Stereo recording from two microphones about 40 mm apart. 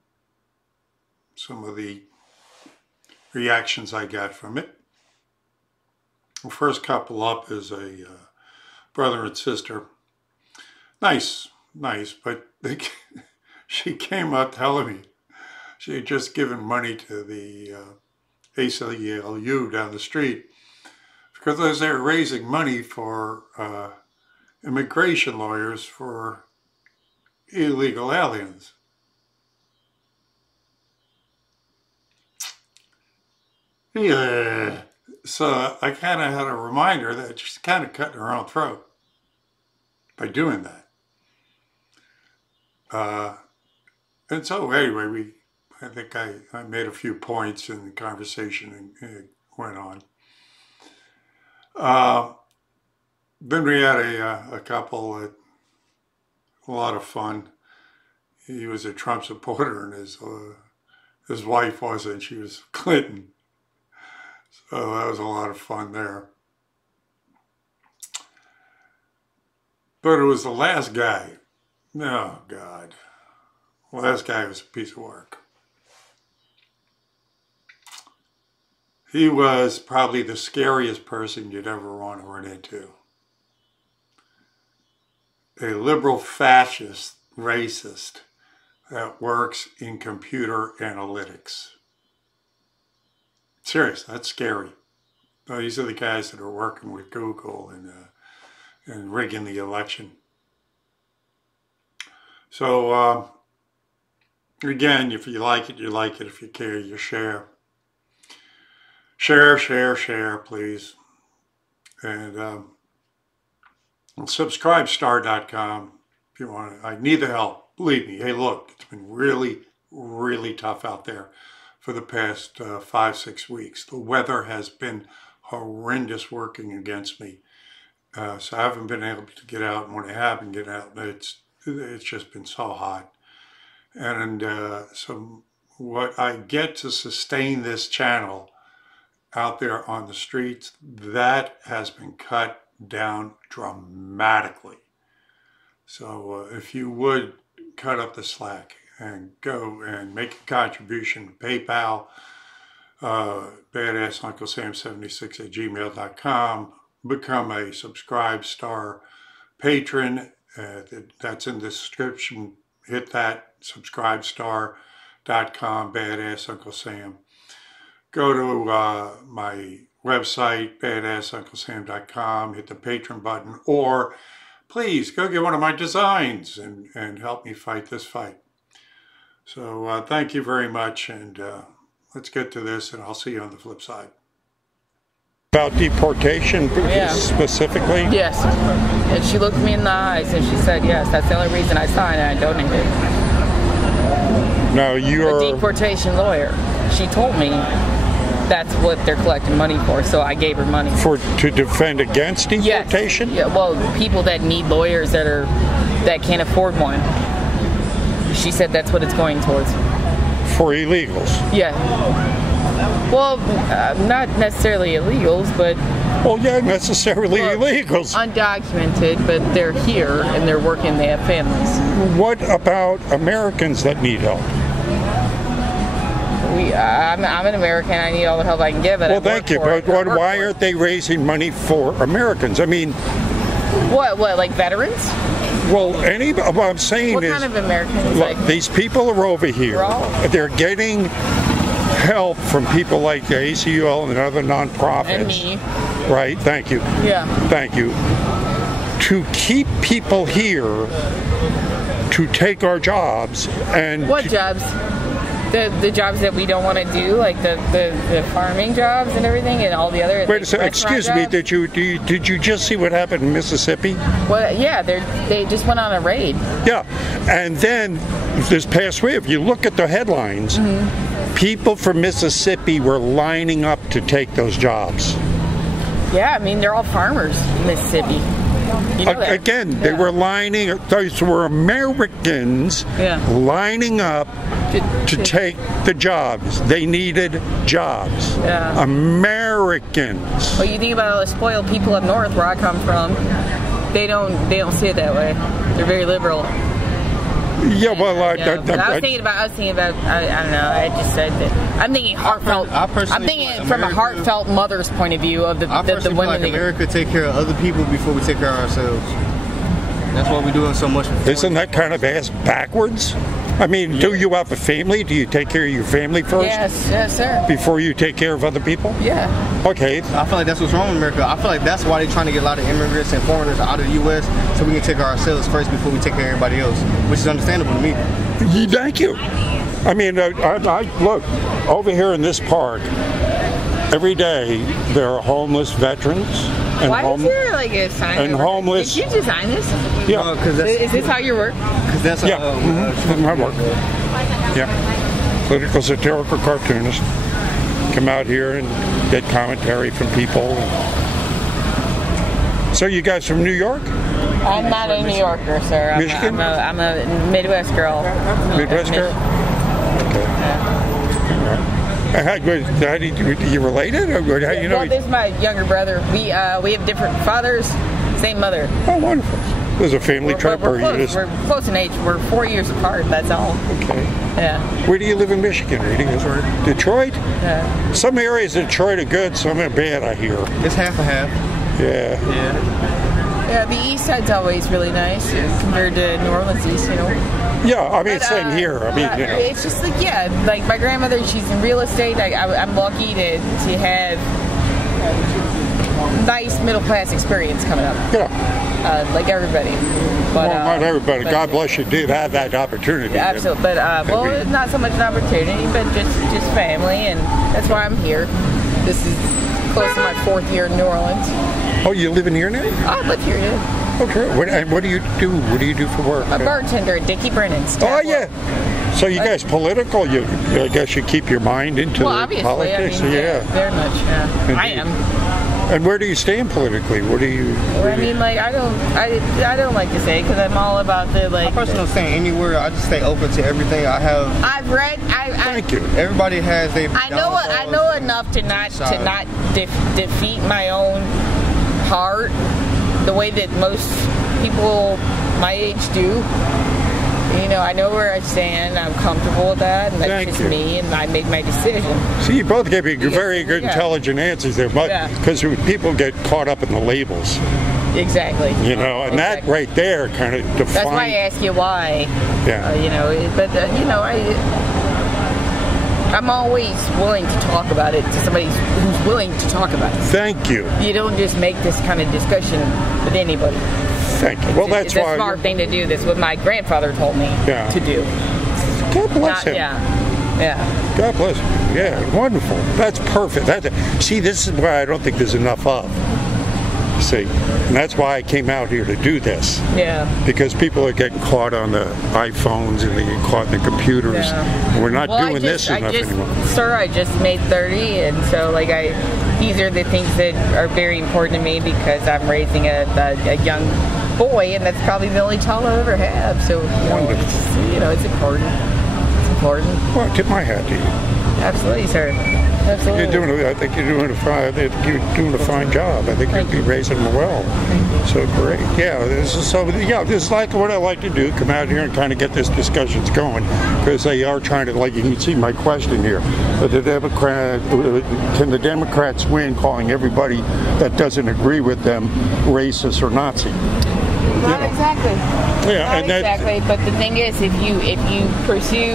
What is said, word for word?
some of the reactions I got from it. The first couple up is a uh, brother and sister. Nice, nice, but they, she came out telling me she had just given money to the uh, A C L U down the street because they were raising money for uh, immigration lawyers for illegal aliens. Yeah. So I kind of had a reminder that she's kind of cutting her own throat by doing that. Uh, and so anyway, we, I think I, I made a few points in the conversation and it went on. Uh, then we had a, a couple that, a lot of fun. He was a Trump supporter and his, uh, his wife wasn't, she was Clinton. So that was a lot of fun there. But it was the last guy. Oh, God. The last guy was a piece of work. He was probably the scariest person you'd ever want to run into. A liberal fascist racist that works in computer analytics. Serious, that's scary. Well, these are the guys that are working with Google and, uh, and rigging the election. So, uh, again, if you like it, you like it. If you care, you share. Share, share, share, please. And um, subscribe star dot com if you want to. I need the help. Believe me. Hey, look, it's been really, really tough out there for the past uh, five, six weeks. The weather has been horrendous working against me. Uh, so I haven't been able to get out. And when I have been getting out, it's, it's just been so hot. And uh, so what I get to sustain this channel out there on the streets, that has been cut down dramatically. So uh, if you would cut up the slack and go and make a contribution to PayPal, uh, badass uncle sam seventy-six at gmail dot com, become a Subscribe Star patron. Uh, that's in the description. Hit that, subscribe star dot com, badass uncle sam. Go to uh, my website, badass uncle sam dot com, hit the patron button, or please go get one of my designs and, and help me fight this fight. So uh, thank you very much, and uh, let's get to this, and I'll see you on the flip side. About deportation, yeah. Specifically? Yes. And she looked me in the eyes and she said, yes, that's the only reason I signed and I donated. Now you're a deportation lawyer. She told me that's what they're collecting money for, so I gave her money. For to defend against deportation? Yes. Yeah, well, people that need lawyers that are that can't afford one. She said that's what it's going towards. For illegals? Yeah. Well, uh, not necessarily illegals, but... Well, yeah, necessarily well, illegals. Undocumented, but they're here and they're working, they have families. What about Americans that need help? We, uh, I'm, I'm an American, I need all the help I can give. Well, thank you, but what, why aren't they raising money for Americans? I mean... What, what, like veterans? Well, any, what I'm saying what is... What kind of Americans? Look, like, these people are over here. They're getting help from people like the A C L and other nonprofits. And me. Right, thank you. Yeah. Thank you. To keep people here to take our jobs and... What jobs? The the jobs that we don't want to do, like the, the, the farming jobs and everything, and all the other. Wait a second, excuse jobs. me. Did you, did you did you just see what happened in Mississippi? Well, yeah, they they just went on a raid. Yeah, and then this past week, if you look at the headlines, mm-hmm. people from Mississippi were lining up to take those jobs. Yeah, I mean they're all farmers in Mississippi. You know Again, yeah. they were lining. Those were Americans yeah. lining up to take the jobs. They needed jobs. Yeah. Americans. Well, you think about all the spoiled people up north where I come from. They don't. They don't see it that way. They're very liberal. Yeah, well, uh, yeah, that, that, I was thinking about. I was thinking about. I, I don't know. I just said that. I'm thinking heartfelt. I I'm thinking like from America, a heartfelt mother's point of view of the I the, the women. Like America take care of other people before we take care of ourselves. That's why we're doing so much. Isn't that kind of ass backwards? I mean, yeah. Do you have a family? Do you take care of your family first? Yes, yes, sir. Before you take care of other people? Yeah. Okay. I feel like that's what's wrong with America. I feel like that's why they're trying to get a lot of immigrants and foreigners out of the U S so we can take care of ourselves first before we take care of everybody else, which is understandable to me. Thank you. I mean, I, I, I look, over here in this park, every day there are homeless veterans. And Why home, is there like a sign? And homeless. Did you design this? Yeah. No, cause that's, is this how you work? Because that's yeah. Uh, mm-hmm. my work. Yeah. Political satirical cartoonist. Come out here and get commentary from people. So you guys from New York? I'm not a New Yorker, sir. I'm Michigan? A, I'm, a, I'm a Midwest girl. Midwest girl? Okay. Yeah. How, how did you, you related? Or how, you know, well, this is my younger brother. We uh, we have different fathers, same mother. Oh, wonderful. Was a family we're, trip? We're, we're, or close. You just... we're close in age. We're four years apart, that's all. Okay. Yeah. Where do you live in Michigan, Reading? Detroit. Detroit? Yeah. Some areas of Detroit are good, some are bad, I hear. It's half a half. Yeah. Yeah. Yeah, the east side's always really nice compared to New Orleans East, you know. Yeah, I mean, but, same uh, here. I mean, uh, you know. It's just like, yeah, like my grandmother, she's in real estate. I, I, I'm lucky to, to have nice middle-class experience coming up. Yeah. Uh, like everybody. But, well, not uh, everybody. But, God bless you did have that opportunity. Yeah, absolutely. But, uh, well, it's not so much an opportunity, but just, just family, and that's why I'm here. This is close to my fourth year in New Orleans. Oh, you living here now? I live here, yeah. Okay. What, and what do you do? What do you do for work? A bartender at Dickie Brennan's. Oh, yeah. So you guys political? You, I guess you keep your mind into well, the politics? I mean, yeah, yeah, very much, yeah. And I am. And where do you stand politically? What do you... Well, I mean, like, I don't I, I don't like to say because I'm all about the, like... I personally don't say anywhere. I just stay open to everything. I have... I've read... I, I, Thank you. Everybody has their... I know I know enough to not, to not de defeat my own heart the way that most people my age do. You know, I know where I stand. I'm comfortable with that, and that's Thank just you. me. And I made my decision. See, you both gave me very good, yeah. intelligent answers there, because yeah. people get caught up in the labels. Exactly. You know, and exactly. that right there kind of defines. That's why I ask you why. Yeah. Uh, you know, but uh, you know, I. I'm always willing to talk about it to somebody who's willing to talk about it. Thank you. You don't just make this kind of discussion with anybody. Thank you. Well, that's it's why... It's a smart thing to do. This is what my grandfather told me yeah. to do. God bless Not, him. Yeah. Yeah. God bless him. Yeah, wonderful. That's perfect. That's, see, this is why I don't think there's enough of. See, and that's why I came out here to do this. Yeah. Because people are getting caught on the iPhones and they get caught in the computers. Yeah. We're not well, doing just, this enough I just, anymore. Sir, I just made thirty, and so like I, these are the things that are very important to me because I'm raising a, a, a young boy, and that's probably the only child I ever have. So you know, it's, you know, it's important. It's important. Well, I tip my hat to you. Absolutely, sir. Absolutely. You're doing a, I think you're doing a fine. I think you're doing a fine job. I think you'll be raising them well. So great. Yeah. This is so. Yeah. This is like what I like to do. Come out here and kind of get this discussions going because they are trying to. Like you can see my question here. The Democrat. Can the Democrats win calling everybody that doesn't agree with them racist or Nazi? Not you know. exactly. Yeah. Not and exactly. But the thing is, if you if you pursue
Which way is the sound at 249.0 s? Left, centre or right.
Centre.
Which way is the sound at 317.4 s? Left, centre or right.
Centre.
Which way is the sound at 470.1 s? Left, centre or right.
Centre.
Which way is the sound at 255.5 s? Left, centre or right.
Right.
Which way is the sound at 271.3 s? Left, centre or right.
Centre.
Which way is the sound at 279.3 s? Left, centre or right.
Centre.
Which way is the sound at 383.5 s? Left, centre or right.
Right.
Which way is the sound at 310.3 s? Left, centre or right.
Centre.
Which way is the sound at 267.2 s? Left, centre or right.
Centre.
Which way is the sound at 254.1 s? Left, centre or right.
Right.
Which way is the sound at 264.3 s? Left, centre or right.
Right.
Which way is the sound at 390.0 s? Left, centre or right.
Right.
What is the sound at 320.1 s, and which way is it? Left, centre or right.
Speech, centre.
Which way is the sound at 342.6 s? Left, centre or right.
Left.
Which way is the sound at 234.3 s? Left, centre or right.
Centre.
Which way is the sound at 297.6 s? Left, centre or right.
Centre.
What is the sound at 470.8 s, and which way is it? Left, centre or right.
Speech, right.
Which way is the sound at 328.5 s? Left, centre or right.
Centre.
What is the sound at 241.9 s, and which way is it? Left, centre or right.
Speech, centre.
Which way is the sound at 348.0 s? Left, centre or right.
Centre.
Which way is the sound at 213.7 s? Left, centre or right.
Centre.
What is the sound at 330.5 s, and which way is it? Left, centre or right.
Speech, centre.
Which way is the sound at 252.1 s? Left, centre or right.
Centre.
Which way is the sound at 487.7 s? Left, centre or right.
Centre.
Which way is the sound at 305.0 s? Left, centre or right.
Right.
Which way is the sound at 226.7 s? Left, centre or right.
Centre.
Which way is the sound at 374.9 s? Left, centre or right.
Centre.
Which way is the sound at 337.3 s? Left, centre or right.
Left.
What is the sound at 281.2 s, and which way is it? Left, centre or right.
Speech, centre.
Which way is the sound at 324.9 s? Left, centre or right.
Centre.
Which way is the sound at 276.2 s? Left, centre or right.
Right.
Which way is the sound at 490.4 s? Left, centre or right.
Centre.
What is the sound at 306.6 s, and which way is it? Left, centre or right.
Speech, centre.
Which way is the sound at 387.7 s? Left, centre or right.
Centre.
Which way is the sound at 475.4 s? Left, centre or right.
Left.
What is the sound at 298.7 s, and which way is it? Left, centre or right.
Speech, right.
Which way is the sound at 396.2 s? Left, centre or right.
Right.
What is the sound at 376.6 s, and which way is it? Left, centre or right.
Speech, centre.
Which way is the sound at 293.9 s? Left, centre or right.
Right.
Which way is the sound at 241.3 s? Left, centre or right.
Left.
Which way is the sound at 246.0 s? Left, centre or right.
Centre.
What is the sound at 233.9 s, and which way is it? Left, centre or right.
Speech, centre.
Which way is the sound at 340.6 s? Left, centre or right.
Left.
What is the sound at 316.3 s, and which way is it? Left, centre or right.
Speech, right.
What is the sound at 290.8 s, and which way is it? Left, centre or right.
Speech, right.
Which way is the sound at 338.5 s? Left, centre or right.
Centre.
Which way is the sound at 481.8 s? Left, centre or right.
Centre.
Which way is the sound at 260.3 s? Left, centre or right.
Centre.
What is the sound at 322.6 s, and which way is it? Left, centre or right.
Speech, left.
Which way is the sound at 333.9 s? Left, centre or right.
Centre.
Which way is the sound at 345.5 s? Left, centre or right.
Centre.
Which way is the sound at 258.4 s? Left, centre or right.
Right.